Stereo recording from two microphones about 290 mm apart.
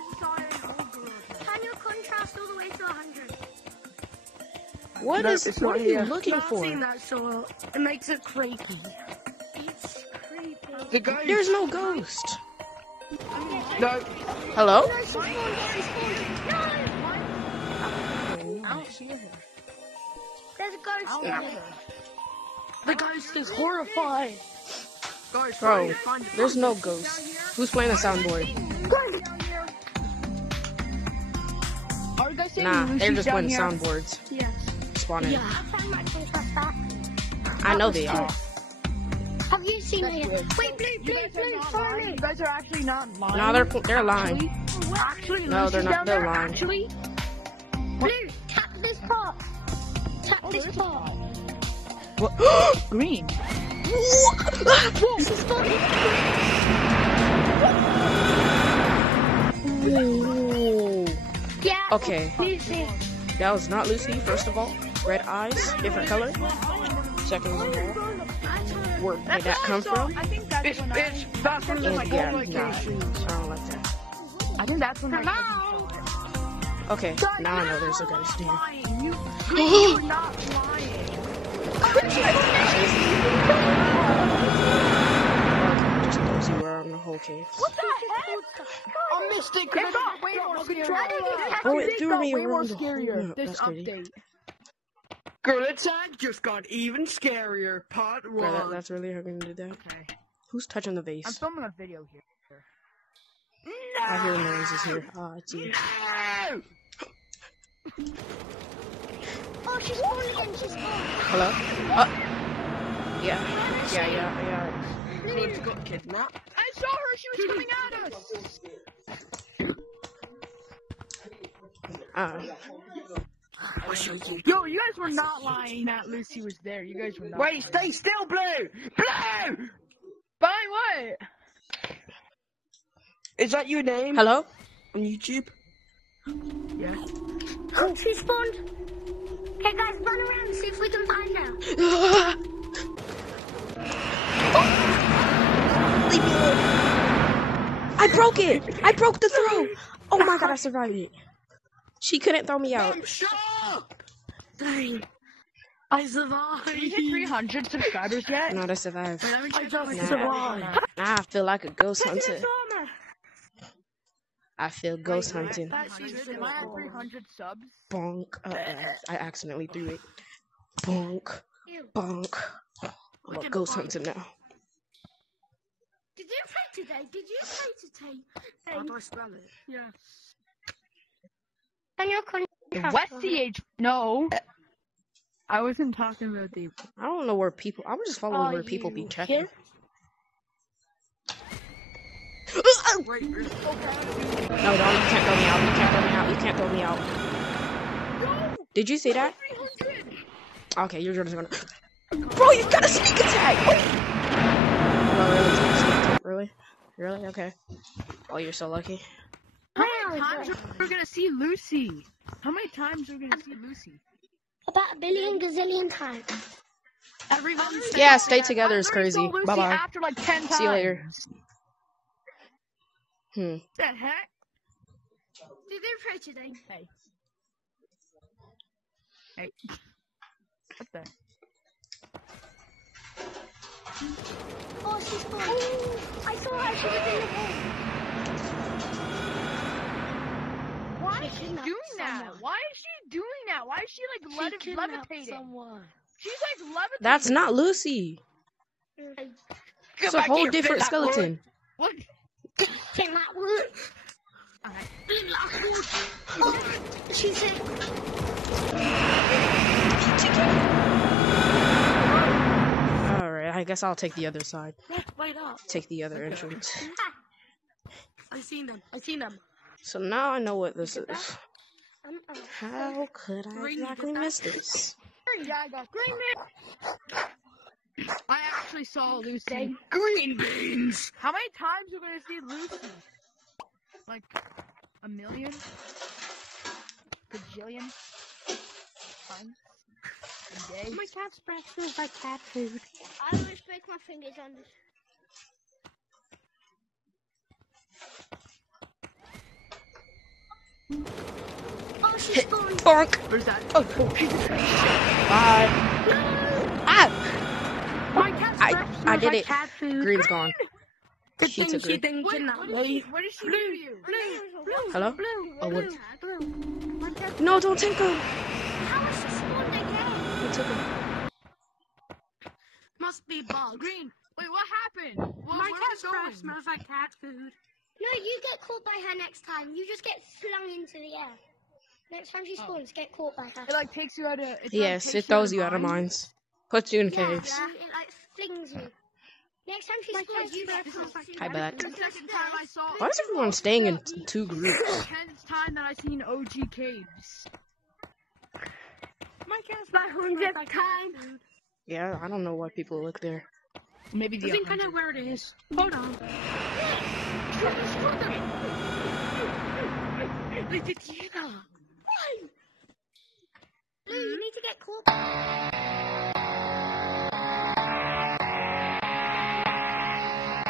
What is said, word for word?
Turn your contrast all the way to one hundred. What, no, is, what are you looking for? I've seen that soil. It makes it creepy. It's creepy. The ghost. There's no ghost. No. Hello? No, she spawned. She spawned. No. I don't see her. There's a ghost there. The ghost is horrified. Bro, there's no ghost. Who's playing the soundboard? Nah, they're just playing the soundboards. Yes. Spawning. Yeah. I know they are. Have you seen it? Wait, blue, blue, blue, follow me. You guys are actually not lying. No, they're they're lying. Actually, no, they're not. They're lying. Actually, blue, tap this part. Tap oh, this part. What? Green. What? This is funny. Yeah. Okay. Lucy. That was not Lucy. First of all, red eyes, different color. Second of all, where did that come from? I think that's it's, it's, that's where the yeah, locations. I don't like that. I think that's when I saw it. Okay, now I know there's a ghost here. You are not lying. Okay, just nosy where I'm in the whole cave. What the heck? I missed it because I got way more scary. Oh, it threw me way more scarier. This update. Girl attack just got even scarier. Part one. That, that's really how we're gonna do that. Okay. Who's touching the vase? I'm filming a video here. No! I hear noises here. Ah, it's you. No! Oh, she's spawned again. She's spawned. Hello? Uh, yeah. Yeah, yeah, yeah. Blood's got kidnapped. I saw her. She was coming at us. Uh. Yo, you guys were not lying that Lucy was there. You guys were not. Wait, lying. Stay still, Blue! Blue! By what? Is that your name? Hello? On YouTube? Yeah. Oh, she spawned. Okay, guys, run around and see if we can find her. Oh. Leave me alone. I broke it! I broke the throw! Oh my god, I survived it. She couldn't throw me out. Shut up! Dang. I survived. Did you hit three hundred subscribers yet? No, I survived. I just nah, survived. Nah, I feel like a ghost hunter. I feel ghost Wait, hunting. I had three hundred subs. Bonk. Uh, I accidentally threw it. Bonk. Bonk. I'm a ghost hunter now. Did you play today? Did you play today? How do I spell it? Yes. West C H. No. I wasn't talking about the. I don't know where people. I was just following oh, where people be checking. Kid? Right, right. No, no, you can't throw me out. You can't throw me out. You can't throw me out. No. Did you see that? Okay, you're just gonna. Bro, you've got a sneak attack. Oh. No, really, sneak attack. Really, really? Okay. Oh, you're so lucky. How many times are we gonna see Lucy? How many times are we gonna see Lucy? About a billion gazillion times. Everyone. Yeah, stay together is crazy. Bye bye. After like ten times. See you later. Hmm. What the heck? Did they pray today? Hey. Hey. What the? Oh, she's gone. Oh, I saw her. She was in the hole. Why is she doing that? Why is she doing that? Why is she like she le levitating? Someone. She's like levitating. That's not Lucy. It's a whole different skeleton. What? Cannot work. Oh, she's sick. Alright, I guess I'll take the other side. Wait up. Take the other okay. entrance. I seen them. I seen them. So now I know what this is. How could I exactly miss this? Yeah, I got green beans. I actually saw Lucy. Green beans. How many times are we gonna see Lucy? Like a million? Bajillion times a day? My cat's breath feels like cat food. I always break my fingers on this. Oh, she's gone. Bonk. Where's that? Oh, oh. Bye. No. Ah! My cat's I, I did like it. Cat food. Green's gone. Good she thing she didn't kidnap me. What did she do to you? Blue. Blue. Hello? Blue. Oh, what? Blue. No, don't take him. How is she spawned again? Who took him? Must be bug. Green. Wait, what happened? Well, my cat's breath smells like cat food. No, you get caught by her next time. You just get flung into the air. Next time she spawns, oh. get caught by her. It like takes you out of. It yes, like, it throws you out of mines. Puts you in yeah, caves. Yeah, it like flings you. Next time she spawns, you get caught. Hi back. Why is everyone staying in two groups? This is the tenth time that I've seen O G caves. My cat's my hundredth time. Yeah, I don't know why people look there. Maybe the. I think I know where it is. Hold on. Blue, you need to get caught.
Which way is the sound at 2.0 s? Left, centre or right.
Right.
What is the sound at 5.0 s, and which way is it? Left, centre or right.
Speech, centre.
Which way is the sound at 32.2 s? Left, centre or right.
Centre.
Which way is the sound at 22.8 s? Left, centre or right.
Left.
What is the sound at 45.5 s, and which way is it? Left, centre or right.
Speech, centre.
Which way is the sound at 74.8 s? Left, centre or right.
Centre.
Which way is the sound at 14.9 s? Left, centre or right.
Centre.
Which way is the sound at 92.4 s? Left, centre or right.
Centre.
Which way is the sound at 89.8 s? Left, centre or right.
Centre.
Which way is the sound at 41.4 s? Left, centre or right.
Centre.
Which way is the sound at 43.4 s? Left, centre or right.
Centre.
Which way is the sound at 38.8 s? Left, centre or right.
Centre.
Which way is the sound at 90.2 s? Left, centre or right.
Centre.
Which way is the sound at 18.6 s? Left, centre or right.
Centre.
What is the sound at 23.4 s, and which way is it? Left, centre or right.
Speech, centre.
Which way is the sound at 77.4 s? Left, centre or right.
Centre.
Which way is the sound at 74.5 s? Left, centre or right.
Centre.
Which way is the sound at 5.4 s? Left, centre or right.
Centre.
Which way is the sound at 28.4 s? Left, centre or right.
Centre.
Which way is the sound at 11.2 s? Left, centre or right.
Centre.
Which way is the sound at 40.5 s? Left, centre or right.
Left.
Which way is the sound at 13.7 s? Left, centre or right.
Centre.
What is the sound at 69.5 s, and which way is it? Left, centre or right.
Speech, centre.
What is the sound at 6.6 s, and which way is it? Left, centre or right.
Speech, right.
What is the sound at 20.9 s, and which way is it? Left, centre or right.
Speech, centre.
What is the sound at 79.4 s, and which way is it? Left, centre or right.
Speech, centre.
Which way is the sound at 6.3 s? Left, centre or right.
Centre.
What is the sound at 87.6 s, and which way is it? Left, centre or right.
Music, centre.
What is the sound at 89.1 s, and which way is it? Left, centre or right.
Speech, centre.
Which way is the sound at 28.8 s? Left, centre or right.
Centre.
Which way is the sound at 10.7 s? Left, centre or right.
Centre.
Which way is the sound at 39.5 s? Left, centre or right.
Centre.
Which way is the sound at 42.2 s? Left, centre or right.
Centre.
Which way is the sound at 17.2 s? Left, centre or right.
Centre.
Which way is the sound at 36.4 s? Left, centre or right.
Centre.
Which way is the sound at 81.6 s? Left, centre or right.
Centre.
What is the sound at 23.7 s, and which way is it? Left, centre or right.
Speech, centre.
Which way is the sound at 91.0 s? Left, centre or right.
Centre.